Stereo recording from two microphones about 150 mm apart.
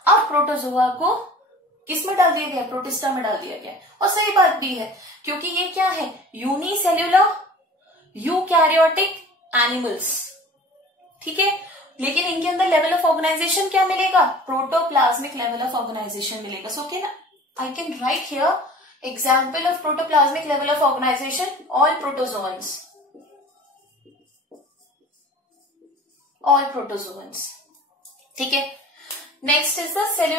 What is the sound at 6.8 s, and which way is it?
A woman's voice, 10° right (ahead or behind).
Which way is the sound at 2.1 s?
20° right (ahead or behind).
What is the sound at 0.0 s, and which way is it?
A woman's voice, 10° right (ahead or behind).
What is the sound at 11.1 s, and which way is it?
A child's voice, 10° right (ahead or behind).